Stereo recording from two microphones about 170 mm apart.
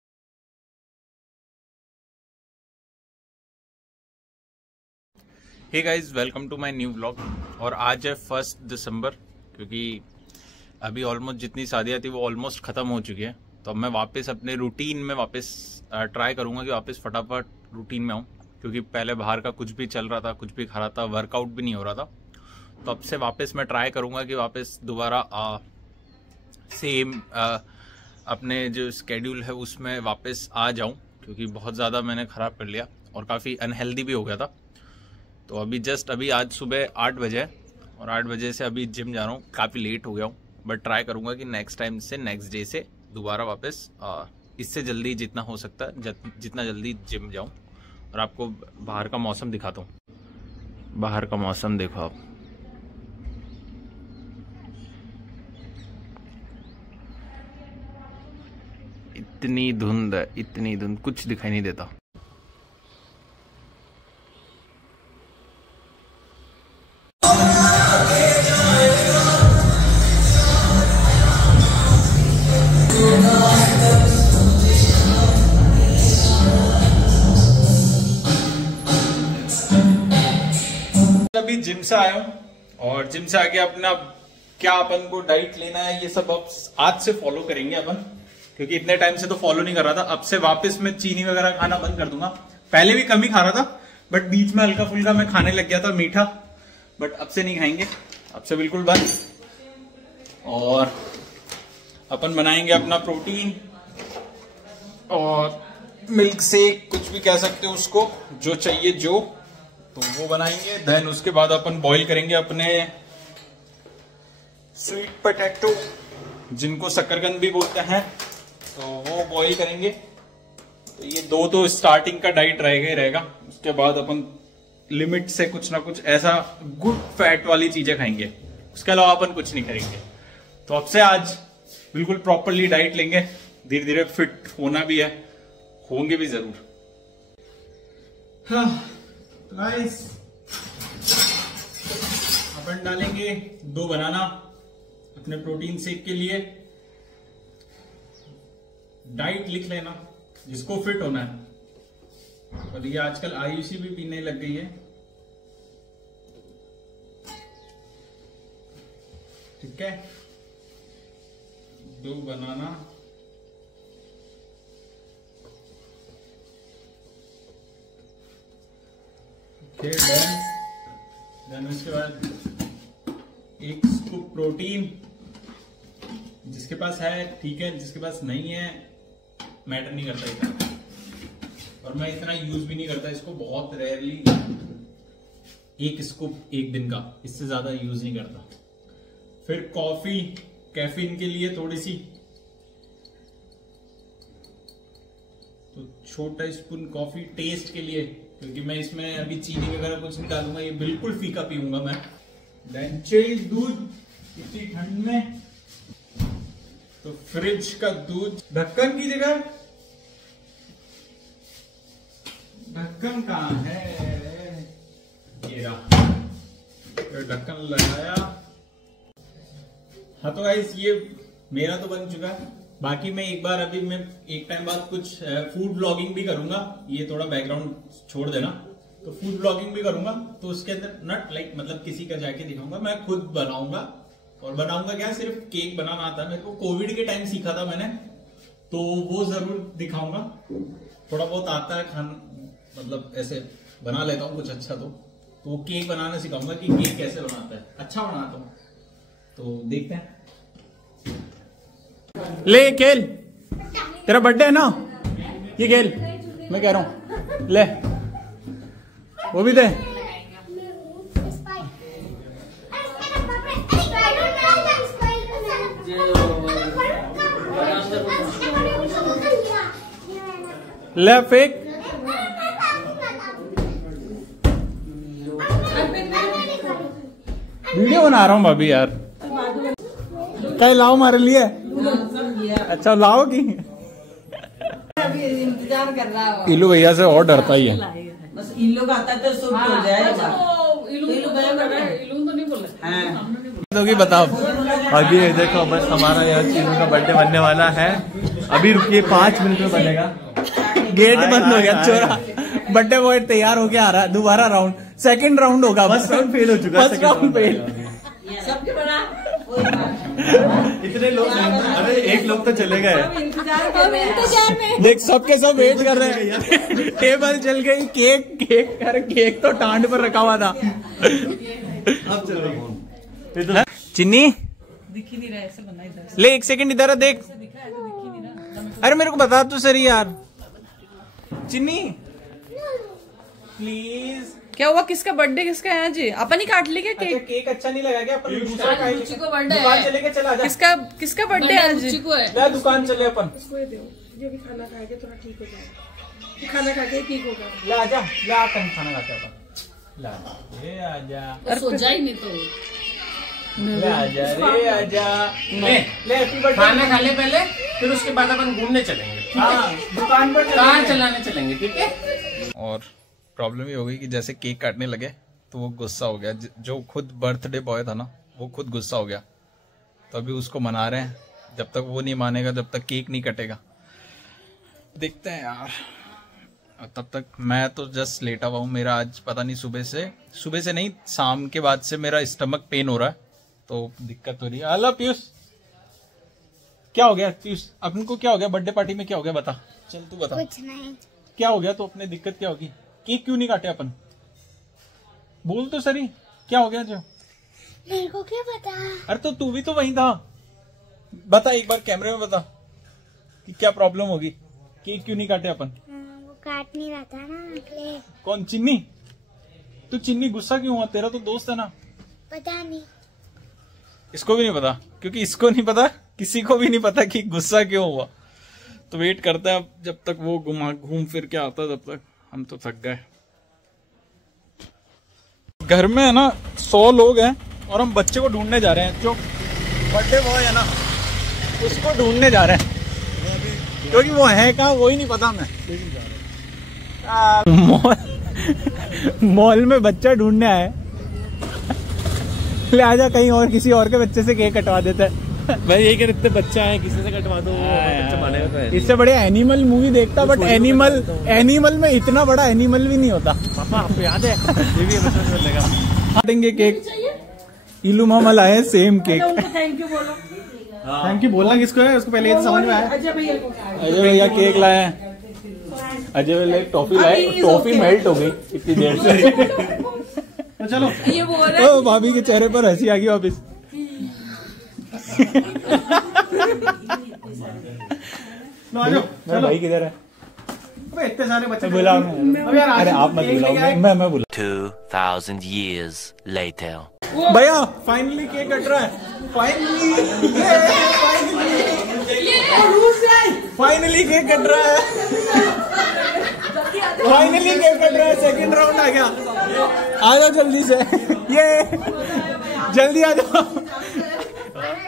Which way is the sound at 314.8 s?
55° left (ahead or behind).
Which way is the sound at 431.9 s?
20° left (ahead or behind).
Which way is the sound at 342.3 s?
25° left (ahead or behind).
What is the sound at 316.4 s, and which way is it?
A man's voice, 5° left (ahead or behind).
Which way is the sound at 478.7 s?
10° right (ahead or behind).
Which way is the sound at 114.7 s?
20° left (ahead or behind).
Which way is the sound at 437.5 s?
5° left (ahead or behind).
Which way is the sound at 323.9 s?
15° left (ahead or behind).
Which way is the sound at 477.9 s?
5° right (ahead or behind).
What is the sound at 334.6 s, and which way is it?
A woman's voice, 5° left (ahead or behind).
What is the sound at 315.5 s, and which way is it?
Speech, 35° left (ahead or behind).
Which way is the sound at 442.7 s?
10° left (ahead or behind).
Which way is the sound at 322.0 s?
65° right (ahead or behind).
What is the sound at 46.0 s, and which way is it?
Speech, centre (ahead or behind).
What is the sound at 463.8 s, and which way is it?
A man's voice, 25° right (ahead or behind).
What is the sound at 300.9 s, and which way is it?
A man's voice, 15° right (ahead or behind).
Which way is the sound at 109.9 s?
20° left (ahead or behind).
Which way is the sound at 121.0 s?
15° left (ahead or behind).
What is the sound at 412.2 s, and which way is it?
A child's voice, 25° left (ahead or behind).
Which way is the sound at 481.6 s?
Centre (ahead or behind).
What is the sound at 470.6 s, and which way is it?
A man's voice, 10° right (ahead or behind).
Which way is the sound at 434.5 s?
35° left (ahead or behind).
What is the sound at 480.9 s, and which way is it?
A man's voice, 10° right (ahead or behind).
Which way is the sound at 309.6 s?
15° right (ahead or behind).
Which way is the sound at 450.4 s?
10° right (ahead or behind).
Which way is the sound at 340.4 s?
Centre (ahead or behind).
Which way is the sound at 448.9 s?
20° right (ahead or behind).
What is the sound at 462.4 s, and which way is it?
A woman's voice, 25° left (ahead or behind).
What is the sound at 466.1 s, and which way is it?
A man's voice, 15° right (ahead or behind).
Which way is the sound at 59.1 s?
10° left (ahead or behind).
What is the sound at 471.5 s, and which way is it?
A man's voice, 30° right (ahead or behind).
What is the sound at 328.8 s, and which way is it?
A man's voice, 20° left (ahead or behind).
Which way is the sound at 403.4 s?
20° right (ahead or behind).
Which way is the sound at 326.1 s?
10° left (ahead or behind).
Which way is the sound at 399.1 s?
5° right (ahead or behind).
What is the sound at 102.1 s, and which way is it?
Speech, 25° left (ahead or behind).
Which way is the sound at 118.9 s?
25° left (ahead or behind).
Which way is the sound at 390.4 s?
15° left (ahead or behind).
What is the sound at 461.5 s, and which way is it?
A man's voice, 90° left.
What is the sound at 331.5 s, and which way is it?
A woman's voice, 60° left (ahead or behind).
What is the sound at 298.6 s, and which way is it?
A man's voice, 10° right (ahead or behind).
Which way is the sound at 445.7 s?
55° left (ahead or behind).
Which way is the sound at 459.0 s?
10° right (ahead or behind).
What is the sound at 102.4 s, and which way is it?
Speech, 10° left (ahead or behind).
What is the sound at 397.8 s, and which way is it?
A child's voice, 30° left (ahead or behind).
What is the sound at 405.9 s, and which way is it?
A child's voice, 10° left (ahead or behind).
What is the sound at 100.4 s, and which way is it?
Speech, 20° left (ahead or behind).